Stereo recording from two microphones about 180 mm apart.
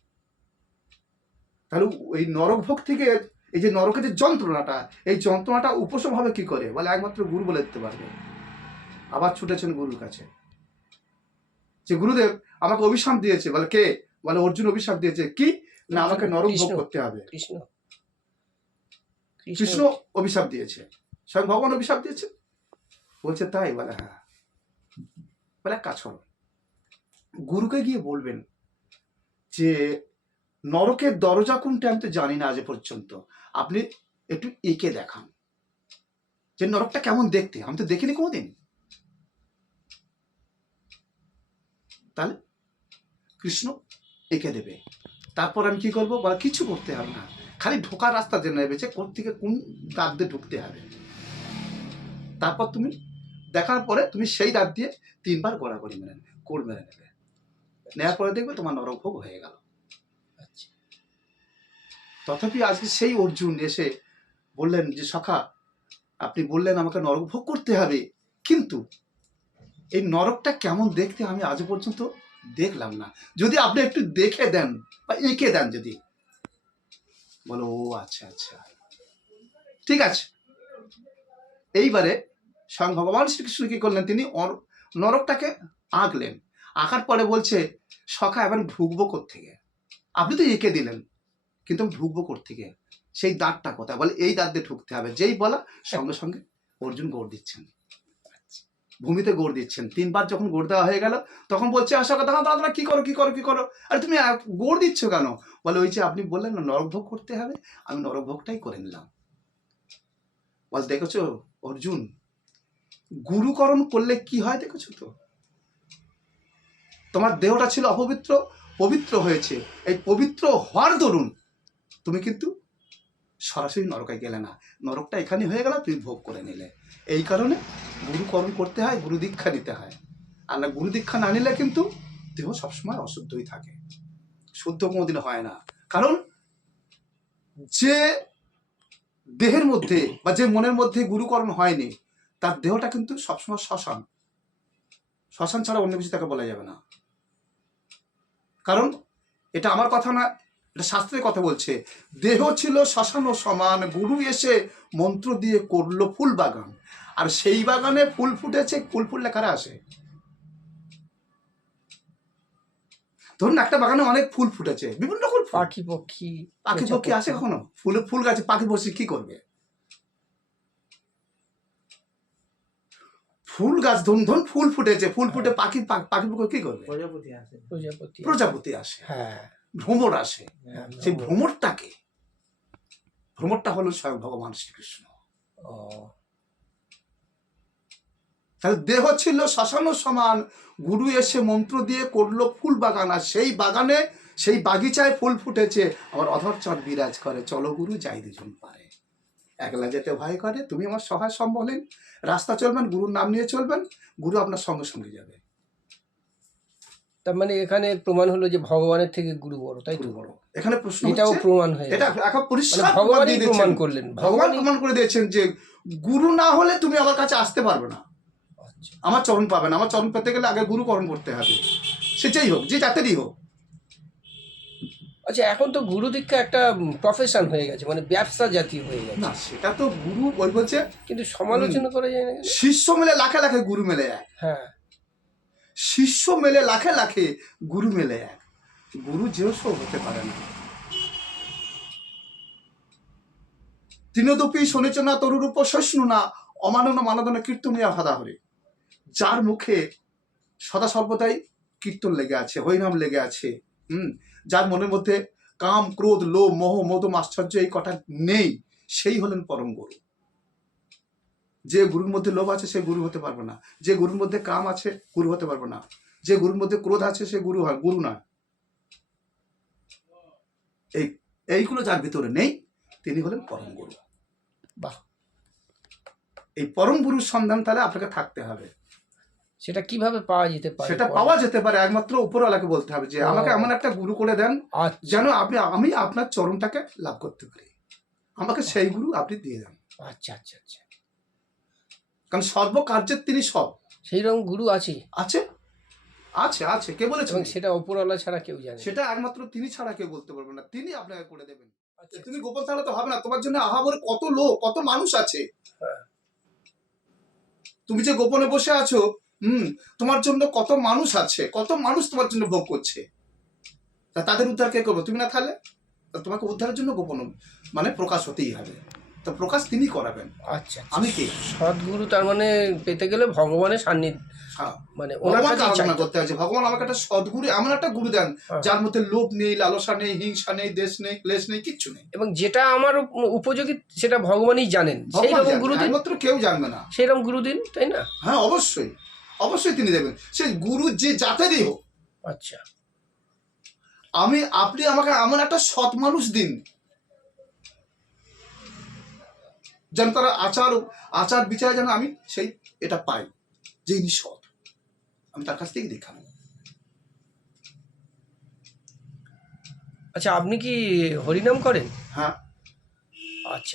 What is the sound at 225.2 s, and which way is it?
Speech, 5° left (ahead or behind).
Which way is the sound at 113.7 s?
5° right (ahead or behind).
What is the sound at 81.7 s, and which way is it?
Speech, centre (ahead or behind).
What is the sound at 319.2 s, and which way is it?
Speech, 5° right (ahead or behind).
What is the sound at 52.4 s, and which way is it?
Speech, 5° right (ahead or behind).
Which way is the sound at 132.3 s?
5° right (ahead or behind).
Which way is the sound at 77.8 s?
5° right (ahead or behind).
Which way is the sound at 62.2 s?
Centre (ahead or behind).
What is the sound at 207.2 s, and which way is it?
Speech, 5° left (ahead or behind).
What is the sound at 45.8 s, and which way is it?
Speech, 5° right (ahead or behind).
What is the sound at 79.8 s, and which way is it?
Speech, centre (ahead or behind).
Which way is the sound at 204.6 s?
Centre (ahead or behind).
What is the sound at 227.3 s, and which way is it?
Speech, 5° left (ahead or behind).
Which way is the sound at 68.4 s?
5° right (ahead or behind).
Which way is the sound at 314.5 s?
35° right (ahead or behind).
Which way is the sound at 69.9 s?
5° right (ahead or behind).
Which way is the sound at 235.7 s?
Centre (ahead or behind).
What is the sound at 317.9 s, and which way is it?
Speech, 5° right (ahead or behind).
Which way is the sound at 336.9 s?
Centre (ahead or behind).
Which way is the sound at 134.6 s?
5° right (ahead or behind).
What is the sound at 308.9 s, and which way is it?
Speech, 10° right (ahead or behind).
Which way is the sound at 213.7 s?
5° left (ahead or behind).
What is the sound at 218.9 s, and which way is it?
Speech, 5° right (ahead or behind).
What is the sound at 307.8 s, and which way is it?
Speech, 10° right (ahead or behind).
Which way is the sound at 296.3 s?
Centre (ahead or behind).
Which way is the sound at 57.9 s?
5° right (ahead or behind).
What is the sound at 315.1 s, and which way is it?
Speech, 10° right (ahead or behind).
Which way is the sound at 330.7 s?
10° right (ahead or behind).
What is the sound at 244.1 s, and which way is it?
Speech, centre (ahead or behind).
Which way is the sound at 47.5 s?
5° right (ahead or behind).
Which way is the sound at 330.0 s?
35° right (ahead or behind).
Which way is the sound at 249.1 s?
5° right (ahead or behind).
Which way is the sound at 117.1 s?
5° right (ahead or behind).